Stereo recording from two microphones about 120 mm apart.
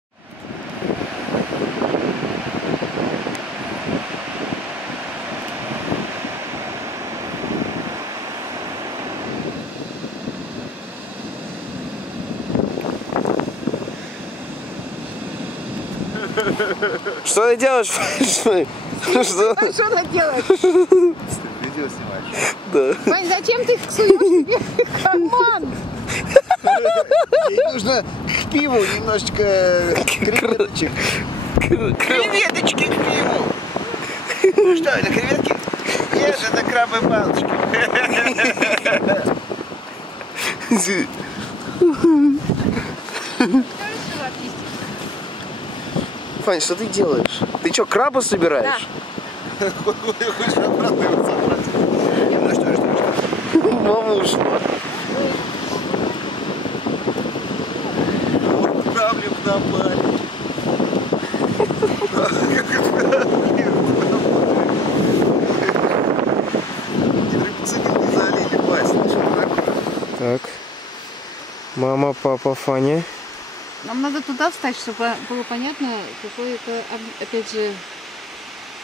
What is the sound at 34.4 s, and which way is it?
Speech, centre (ahead or behind).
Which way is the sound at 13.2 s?
60° left (ahead or behind).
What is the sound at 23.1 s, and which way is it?
Speech, 40° right (ahead or behind).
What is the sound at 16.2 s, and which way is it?
Speech, 30° left (ahead or behind).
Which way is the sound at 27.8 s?
45° left (ahead or behind).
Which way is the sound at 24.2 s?
35° right (ahead or behind).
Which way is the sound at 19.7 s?
40° right (ahead or behind).